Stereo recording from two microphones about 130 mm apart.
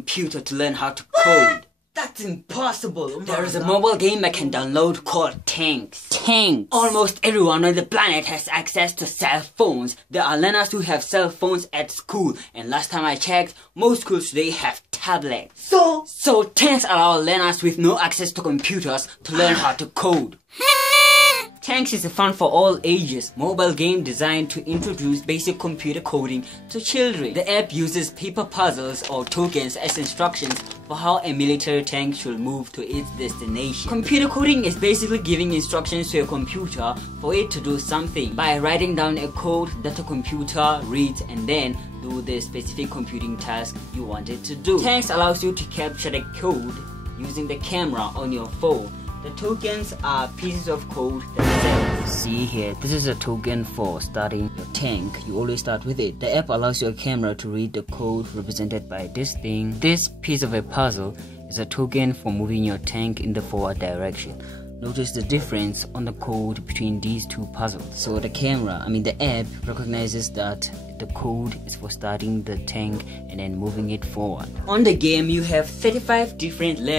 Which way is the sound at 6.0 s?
35° right (ahead or behind).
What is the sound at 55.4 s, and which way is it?
Speech, 40° right (ahead or behind).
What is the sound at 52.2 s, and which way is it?
Speech, 15° right (ahead or behind).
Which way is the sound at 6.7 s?
5° right (ahead or behind).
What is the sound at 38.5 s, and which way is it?
Speech, 10° right (ahead or behind).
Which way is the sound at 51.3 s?
Centre (ahead or behind).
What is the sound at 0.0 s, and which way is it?
Speech, 10° right (ahead or behind).